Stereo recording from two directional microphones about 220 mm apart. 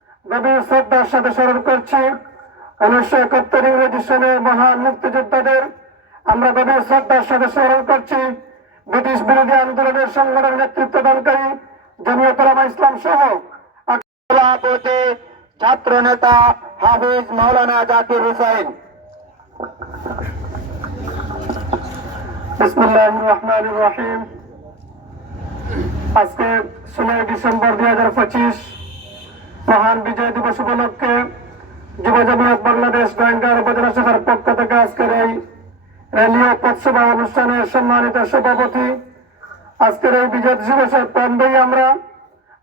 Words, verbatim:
গভীর শ্রদ্ধার সাথে স্মরণ করছি উনিশশো একাত্তর ইংরেজি সনের মহান মুক্তিযোদ্ধাদের। আমরা গভীর শ্রদ্ধার সাথে স্মরণ করছি ব্রিটিশ বিরোধী আন্দোলনের সংগ্রামের নেতৃত্ব দানকারী জমিয়ত উলামা ইসলাম সহ ছাত্র নেতা হাফিজ মাওলানা জাকির হুসাইন। বিসমিল্লাহির রহমানির রহিম। আজকে ষোলোই ডিসেম্বর দুই হাজার পঁচিশ মহান বিজয় দিবস উপলক্ষে যুব জমিয়ত বাংলাদেশ গোয়েন্দা উপজেলা শাখার পক্ষ থেকে আজকের এই র্যালি ও পথসভা অনুষ্ঠানের সম্মানিত সভাপতি। আজকের এই বিজয় দিবসের প্রাণেই আমরা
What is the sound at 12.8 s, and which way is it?
Speech, 15° right (ahead or behind).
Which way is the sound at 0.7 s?
15° right (ahead or behind).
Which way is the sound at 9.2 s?
15° right (ahead or behind).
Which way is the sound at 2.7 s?
15° right (ahead or behind).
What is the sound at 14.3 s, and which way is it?
Speech, 20° right (ahead or behind).